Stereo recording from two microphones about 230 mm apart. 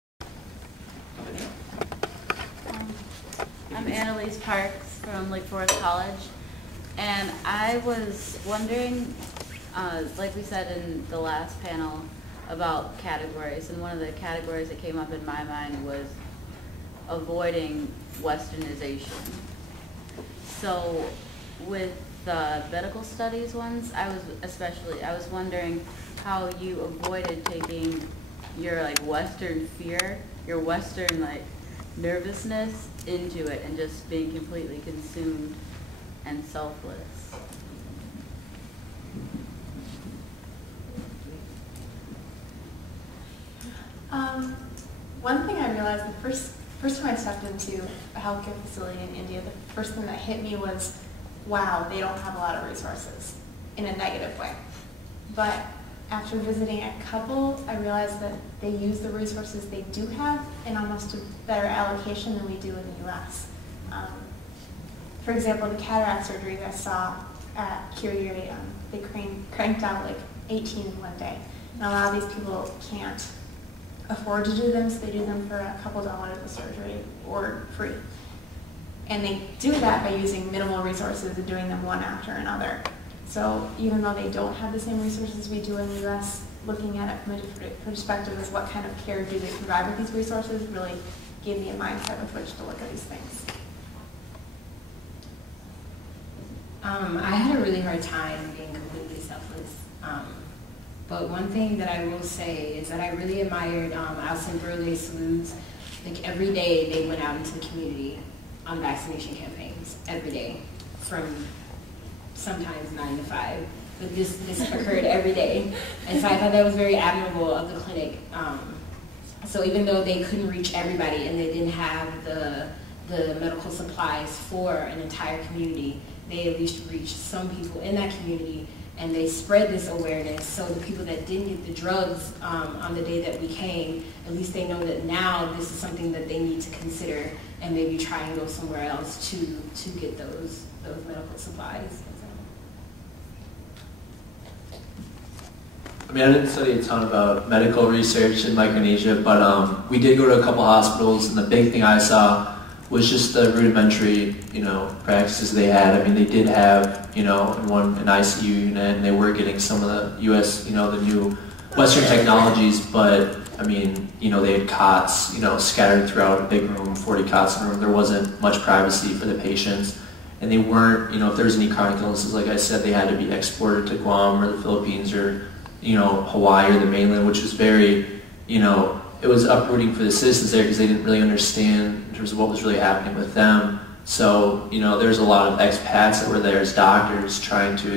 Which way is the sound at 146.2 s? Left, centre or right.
Centre.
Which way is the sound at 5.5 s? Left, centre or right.
Centre.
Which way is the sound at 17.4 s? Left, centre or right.
Centre.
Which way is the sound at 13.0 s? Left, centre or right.
Centre.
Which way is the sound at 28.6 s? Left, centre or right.
Centre.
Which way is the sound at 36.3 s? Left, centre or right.
Centre.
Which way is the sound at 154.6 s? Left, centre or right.
Centre.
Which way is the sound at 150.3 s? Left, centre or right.
Left.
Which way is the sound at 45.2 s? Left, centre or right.
Left.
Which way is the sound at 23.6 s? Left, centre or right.
Centre.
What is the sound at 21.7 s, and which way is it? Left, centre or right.
A woman's voice, centre.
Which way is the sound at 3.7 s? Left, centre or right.
Centre.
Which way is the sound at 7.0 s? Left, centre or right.
Centre.